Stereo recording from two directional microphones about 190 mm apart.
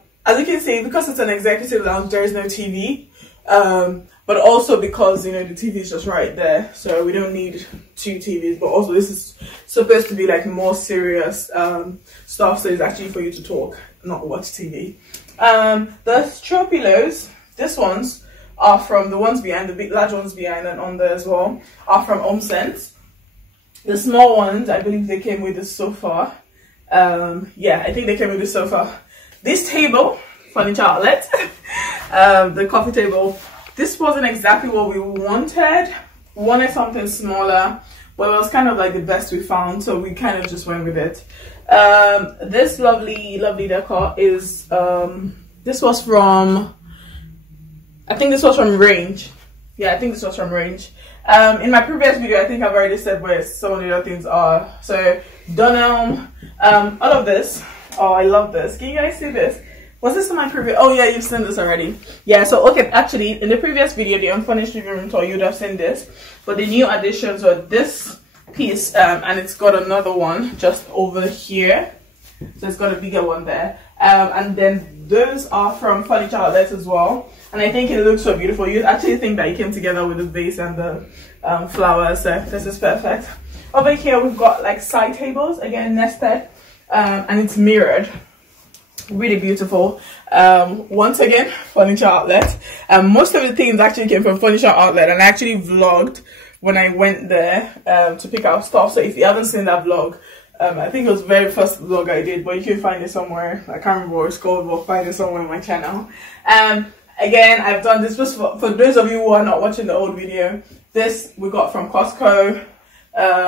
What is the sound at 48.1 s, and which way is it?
Speech, 25° left (ahead or behind).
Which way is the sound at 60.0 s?
15° right (ahead or behind).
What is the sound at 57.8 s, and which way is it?
Speech, 10° right (ahead or behind).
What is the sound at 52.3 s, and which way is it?
Speech, 15° left (ahead or behind).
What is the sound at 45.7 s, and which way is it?
Speech, 15° left (ahead or behind).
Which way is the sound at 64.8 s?
5° right (ahead or behind).